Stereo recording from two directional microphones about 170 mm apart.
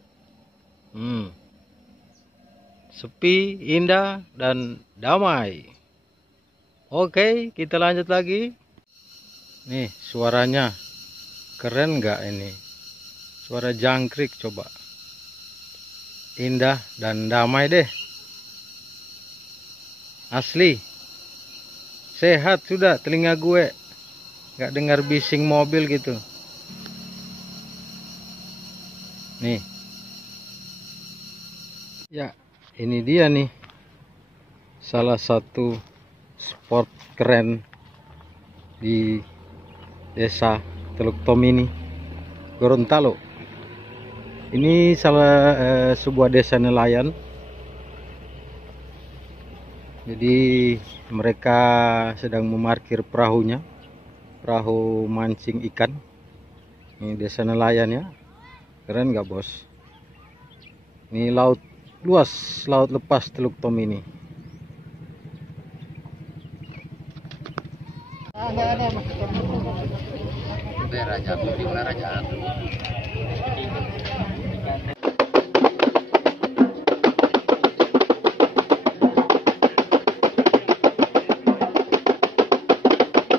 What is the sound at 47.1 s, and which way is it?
Vehicle, 40° right (ahead or behind).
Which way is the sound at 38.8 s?
15° right (ahead or behind).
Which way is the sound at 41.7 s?
25° right (ahead or behind).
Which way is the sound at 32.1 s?
5° right (ahead or behind).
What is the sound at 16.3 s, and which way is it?
Speech, 5° right (ahead or behind).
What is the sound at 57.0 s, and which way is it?
Speech, 10° right (ahead or behind).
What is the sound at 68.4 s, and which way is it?
Speech, 20° right (ahead or behind).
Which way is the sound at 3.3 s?
5° left (ahead or behind).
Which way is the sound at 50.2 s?
15° right (ahead or behind).